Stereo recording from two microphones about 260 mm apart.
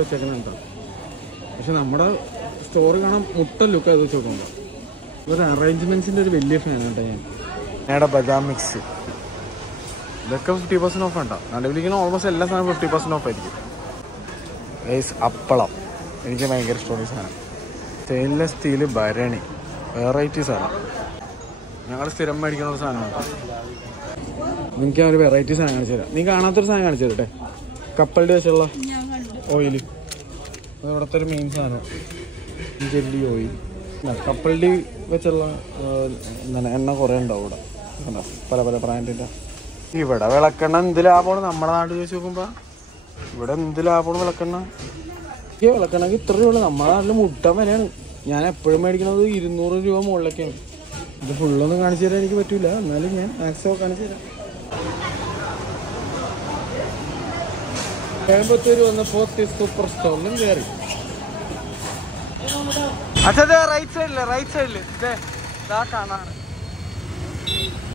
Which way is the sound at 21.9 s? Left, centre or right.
Centre.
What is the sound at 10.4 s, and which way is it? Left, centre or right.
Speech, centre.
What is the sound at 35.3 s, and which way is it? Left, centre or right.
Speech, right.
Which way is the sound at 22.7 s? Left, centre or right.
Centre.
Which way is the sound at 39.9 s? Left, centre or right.
Centre.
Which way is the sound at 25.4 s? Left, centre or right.
Centre.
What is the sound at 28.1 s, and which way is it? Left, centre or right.
Speech, centre.